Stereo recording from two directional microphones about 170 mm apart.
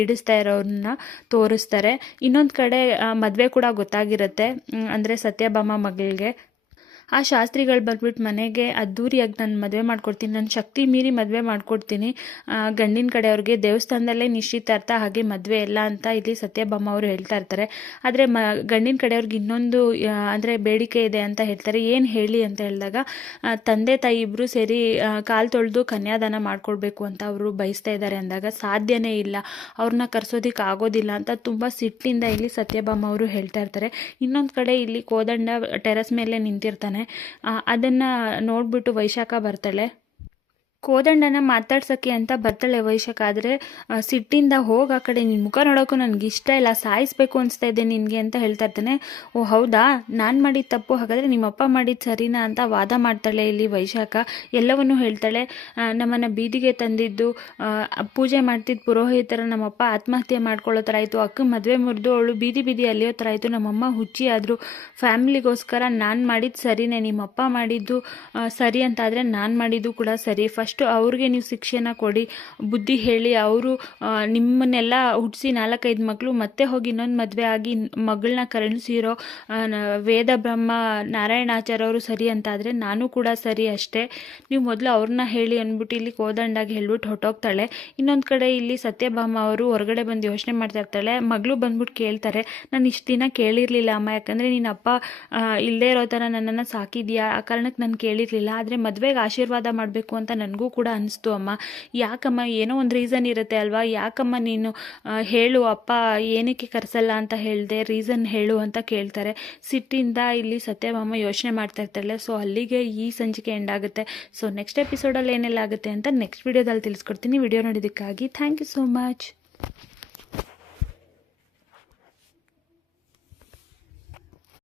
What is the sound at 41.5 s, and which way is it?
Speech, 20° left (ahead or behind).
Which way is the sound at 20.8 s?
10° left (ahead or behind).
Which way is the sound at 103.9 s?
Centre (ahead or behind).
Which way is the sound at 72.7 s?
Centre (ahead or behind).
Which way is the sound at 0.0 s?
10° left (ahead or behind).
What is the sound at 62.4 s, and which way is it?
A woman's voice, 15° left (ahead or behind).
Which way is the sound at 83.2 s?
5° left (ahead or behind).